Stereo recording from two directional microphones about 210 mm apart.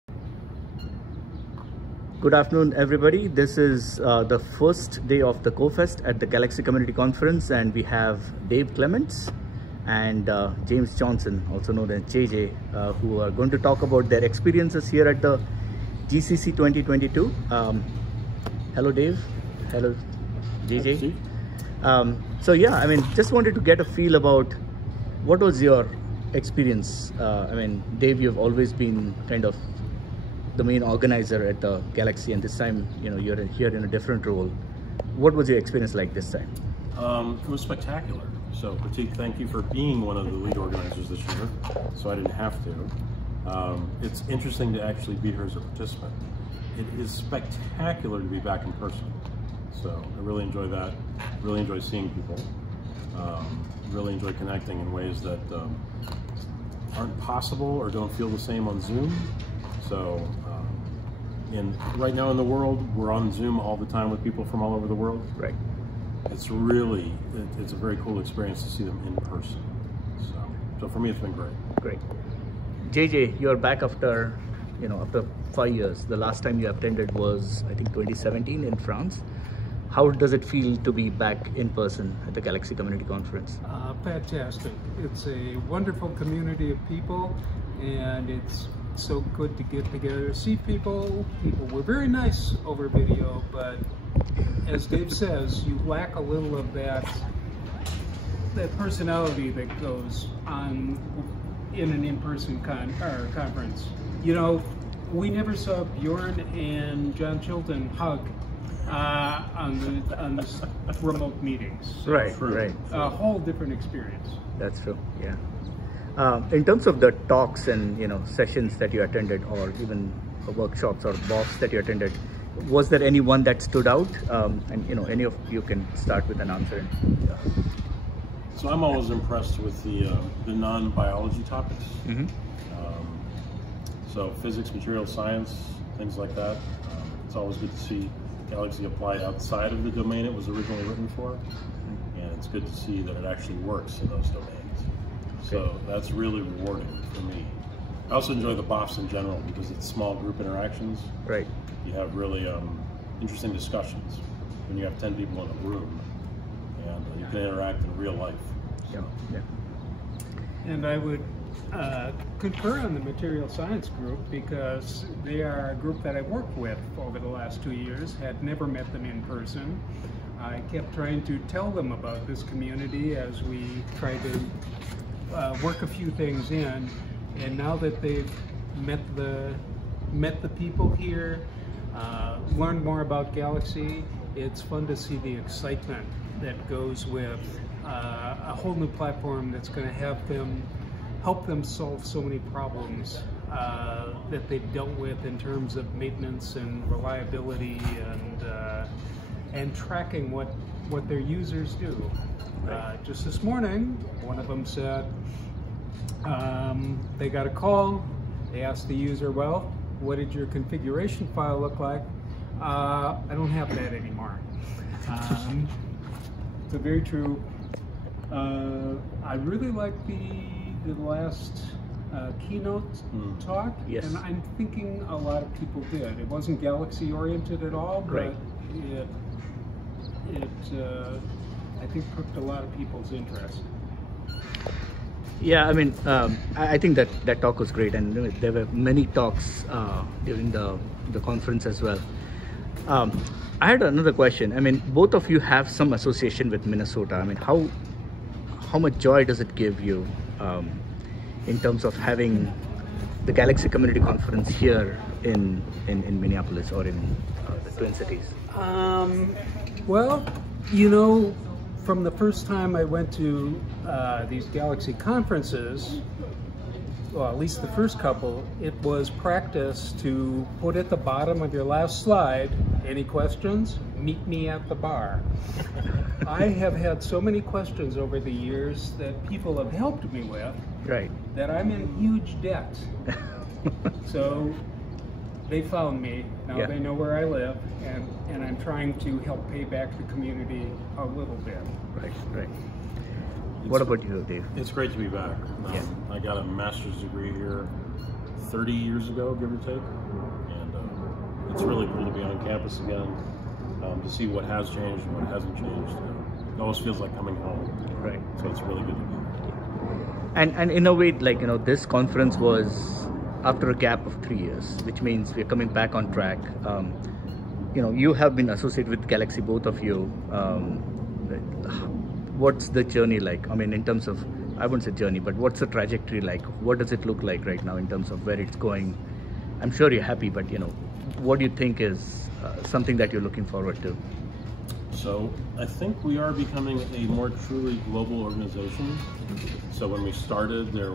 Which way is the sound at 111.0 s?
Centre (ahead or behind).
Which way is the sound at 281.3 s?
Centre (ahead or behind).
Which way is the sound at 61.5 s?
15° right (ahead or behind).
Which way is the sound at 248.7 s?
5° right (ahead or behind).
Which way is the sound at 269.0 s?
Centre (ahead or behind).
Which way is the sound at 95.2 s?
10° right (ahead or behind).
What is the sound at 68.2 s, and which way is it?
Speech, 10° right (ahead or behind).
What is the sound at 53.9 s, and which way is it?
Speech, 15° right (ahead or behind).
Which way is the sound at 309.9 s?
10° right (ahead or behind).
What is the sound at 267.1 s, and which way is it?
Speech, 5° right (ahead or behind).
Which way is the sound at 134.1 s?
15° right (ahead or behind).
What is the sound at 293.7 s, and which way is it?
Speech, 10° right (ahead or behind).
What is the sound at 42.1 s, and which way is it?
Speech, 15° right (ahead or behind).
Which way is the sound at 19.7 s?
20° right (ahead or behind).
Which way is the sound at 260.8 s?
10° right (ahead or behind).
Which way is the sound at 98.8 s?
Centre (ahead or behind).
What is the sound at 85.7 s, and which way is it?
A man's voice, 5° right (ahead or behind).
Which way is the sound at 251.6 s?
5° right (ahead or behind).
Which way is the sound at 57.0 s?
15° right (ahead or behind).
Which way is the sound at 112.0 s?
10° right (ahead or behind).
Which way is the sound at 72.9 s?
10° right (ahead or behind).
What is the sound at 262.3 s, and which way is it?
A man's voice, 5° right (ahead or behind).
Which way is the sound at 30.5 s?
20° right (ahead or behind).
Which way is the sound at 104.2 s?
Centre (ahead or behind).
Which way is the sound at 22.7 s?
15° right (ahead or behind).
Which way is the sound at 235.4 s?
5° right (ahead or behind).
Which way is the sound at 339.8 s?
20° right (ahead or behind).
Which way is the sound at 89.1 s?
10° right (ahead or behind).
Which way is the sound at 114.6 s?
10° right (ahead or behind).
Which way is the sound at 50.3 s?
15° right (ahead or behind).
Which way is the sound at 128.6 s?
15° right (ahead or behind).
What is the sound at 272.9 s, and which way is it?
Speech, centre (ahead or behind).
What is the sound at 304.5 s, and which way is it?
A man's voice, 10° right (ahead or behind).